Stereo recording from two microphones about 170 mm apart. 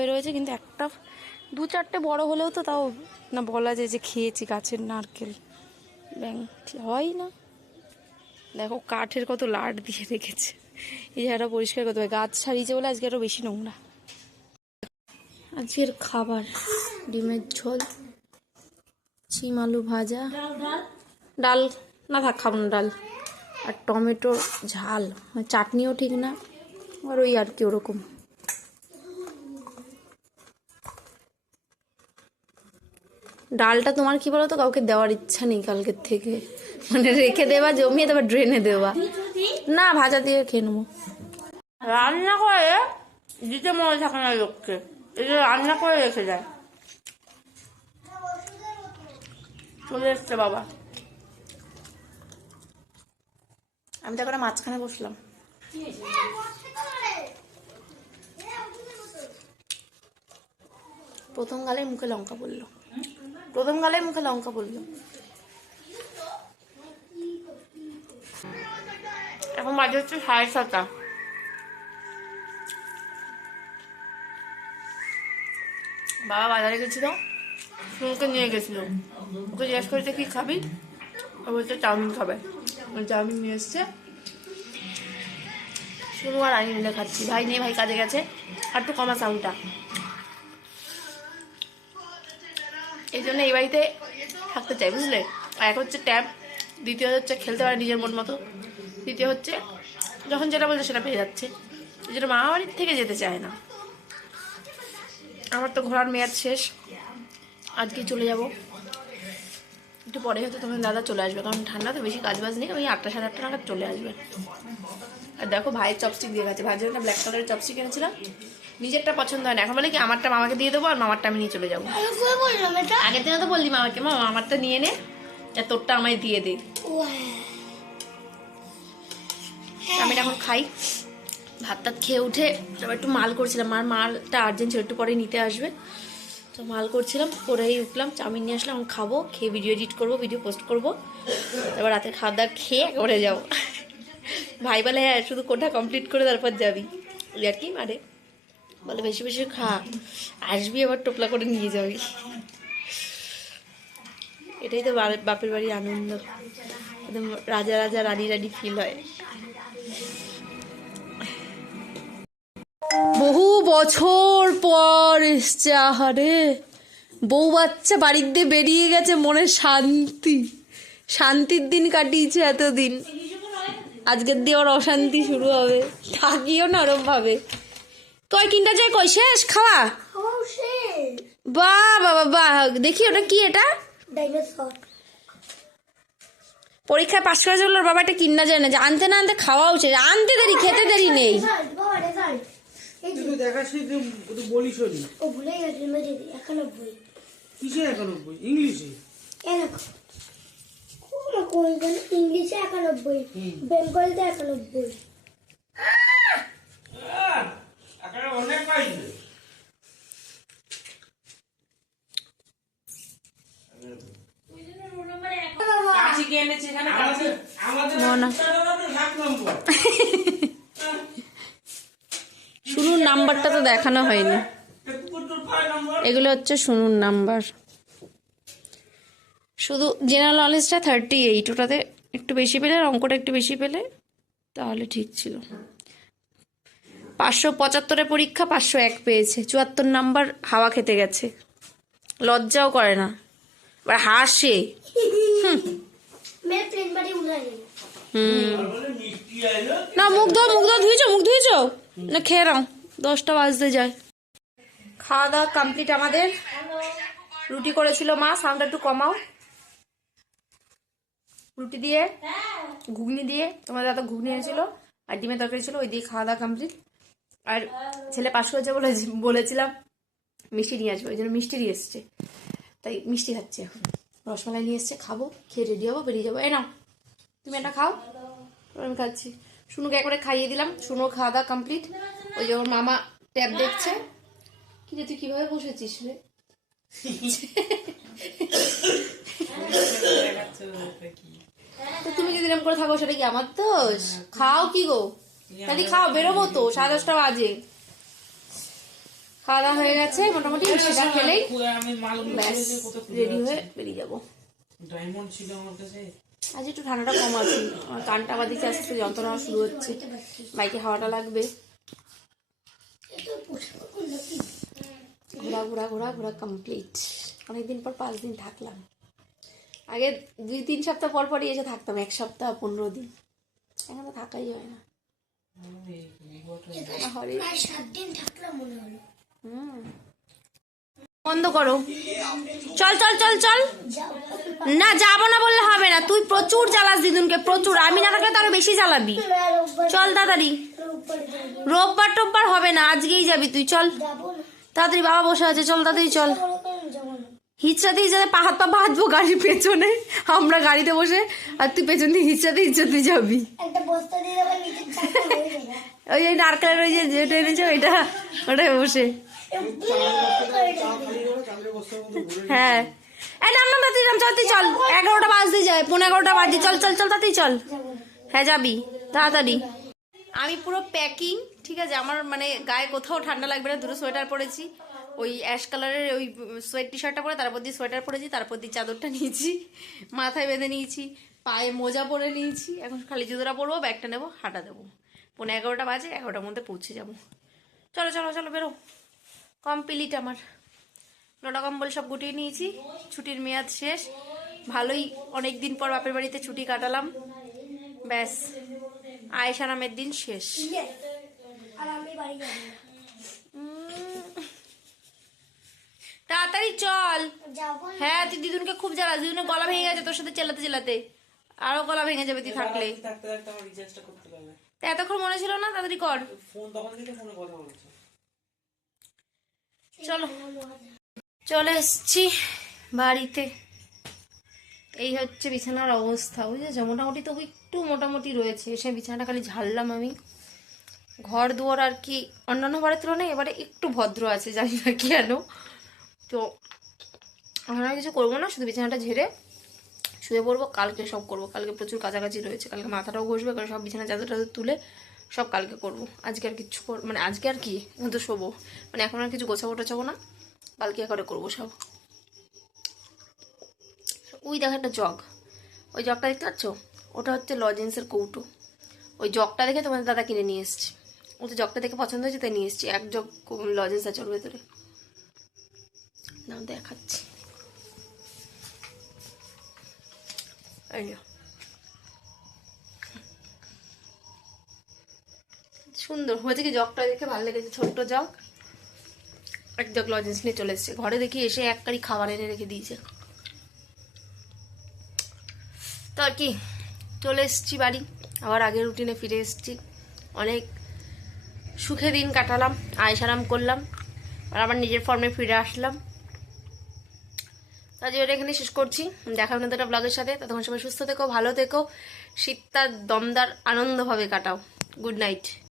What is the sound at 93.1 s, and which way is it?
A woman's voice, 5° right (ahead or behind).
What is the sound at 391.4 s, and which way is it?
A woman's voice, 10° right (ahead or behind).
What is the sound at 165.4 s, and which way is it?
Speech, centre (ahead or behind).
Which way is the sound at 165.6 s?
25° right (ahead or behind).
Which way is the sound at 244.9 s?
20° right (ahead or behind).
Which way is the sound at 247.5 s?
Centre (ahead or behind).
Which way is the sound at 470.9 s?
Centre (ahead or behind).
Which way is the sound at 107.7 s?
Centre (ahead or behind).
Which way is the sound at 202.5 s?
20° right (ahead or behind).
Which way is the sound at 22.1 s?
35° left (ahead or behind).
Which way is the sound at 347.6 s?
15° right (ahead or behind).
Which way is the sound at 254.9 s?
10° left (ahead or behind).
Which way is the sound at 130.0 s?
Centre (ahead or behind).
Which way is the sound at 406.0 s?
Centre (ahead or behind).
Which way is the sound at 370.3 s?
Centre (ahead or behind).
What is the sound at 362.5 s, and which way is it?
A woman's voice, 10° right (ahead or behind).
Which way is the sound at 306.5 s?
20° left (ahead or behind).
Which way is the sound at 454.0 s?
Centre (ahead or behind).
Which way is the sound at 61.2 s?
20° left (ahead or behind).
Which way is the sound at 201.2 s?
40° right (ahead or behind).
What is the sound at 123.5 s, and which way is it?
A woman's voice, 10° right (ahead or behind).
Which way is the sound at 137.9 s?
Centre (ahead or behind).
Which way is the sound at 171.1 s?
20° right (ahead or behind).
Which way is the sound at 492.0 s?
Centre (ahead or behind).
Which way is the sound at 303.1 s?
15° left (ahead or behind).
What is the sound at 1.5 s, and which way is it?
Speech, centre (ahead or behind).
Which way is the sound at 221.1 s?
20° right (ahead or behind).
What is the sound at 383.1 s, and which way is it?
A woman's voice, 5° right (ahead or behind).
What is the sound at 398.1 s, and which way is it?
A woman's voice, 5° right (ahead or behind).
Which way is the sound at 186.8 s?
15° right (ahead or behind).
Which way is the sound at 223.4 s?
20° right (ahead or behind).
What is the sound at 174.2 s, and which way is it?
A woman's voice, 35° right (ahead or behind).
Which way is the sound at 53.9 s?
20° left (ahead or behind).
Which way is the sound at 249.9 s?
20° right (ahead or behind).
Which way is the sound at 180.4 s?
20° right (ahead or behind).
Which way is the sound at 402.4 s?
Centre (ahead or behind).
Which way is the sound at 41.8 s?
10° left (ahead or behind).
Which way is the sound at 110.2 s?
5° right (ahead or behind).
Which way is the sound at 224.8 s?
20° right (ahead or behind).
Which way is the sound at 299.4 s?
15° left (ahead or behind).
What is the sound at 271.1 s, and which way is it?
Speech, 15° right (ahead or behind).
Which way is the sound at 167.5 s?
20° right (ahead or behind).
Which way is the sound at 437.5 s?
Centre (ahead or behind).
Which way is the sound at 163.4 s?
20° right (ahead or behind).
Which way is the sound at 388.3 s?
10° right (ahead or behind).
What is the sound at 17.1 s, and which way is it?
A woman's voice, 20° left (ahead or behind).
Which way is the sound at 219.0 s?
Centre (ahead or behind).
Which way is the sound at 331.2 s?
15° right (ahead or behind).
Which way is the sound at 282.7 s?
50° right (ahead or behind).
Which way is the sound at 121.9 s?
40° right (ahead or behind).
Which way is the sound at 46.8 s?
20° left (ahead or behind).